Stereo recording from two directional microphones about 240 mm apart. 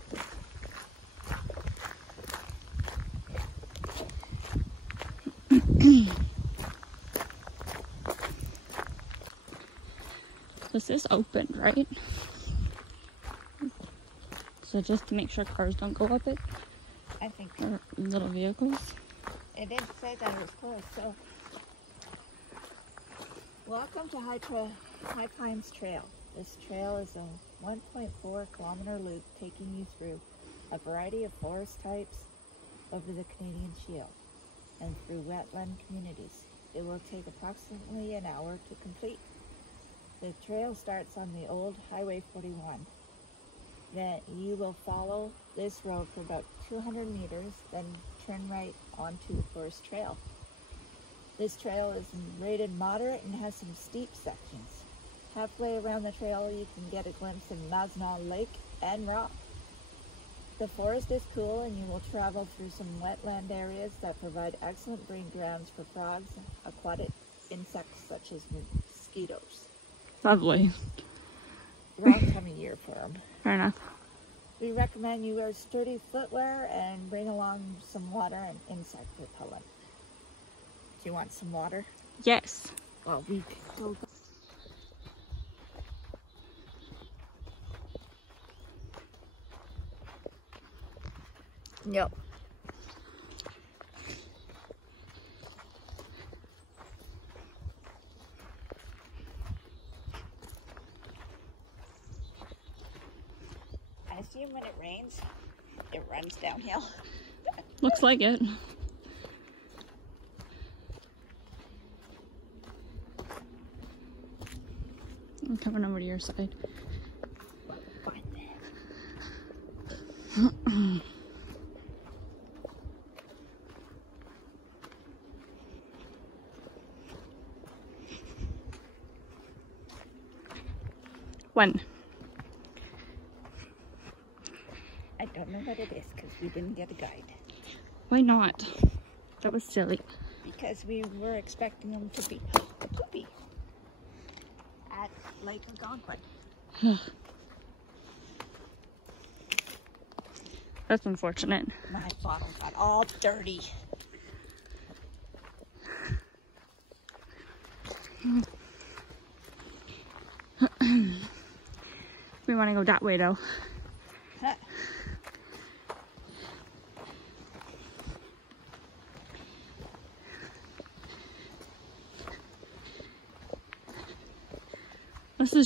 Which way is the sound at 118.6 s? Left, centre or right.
Centre.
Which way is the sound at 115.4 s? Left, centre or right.
Centre.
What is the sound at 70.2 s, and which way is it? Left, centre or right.
Speech, centre.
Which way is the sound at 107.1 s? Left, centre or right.
Right.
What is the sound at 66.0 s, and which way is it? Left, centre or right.
Speech, left.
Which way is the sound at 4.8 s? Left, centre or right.
Centre.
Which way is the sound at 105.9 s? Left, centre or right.
Left.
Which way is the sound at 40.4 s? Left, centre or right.
Left.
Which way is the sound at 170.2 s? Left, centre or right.
Centre.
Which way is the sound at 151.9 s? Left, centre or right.
Left.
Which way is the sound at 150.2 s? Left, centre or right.
Centre.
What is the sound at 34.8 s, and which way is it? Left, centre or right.
Speech, left.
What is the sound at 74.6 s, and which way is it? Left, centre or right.
Speech, left.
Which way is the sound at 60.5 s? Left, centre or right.
Left.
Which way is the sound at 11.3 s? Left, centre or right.
Centre.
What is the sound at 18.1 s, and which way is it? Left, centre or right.
Speech, right.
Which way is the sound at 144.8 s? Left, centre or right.
Left.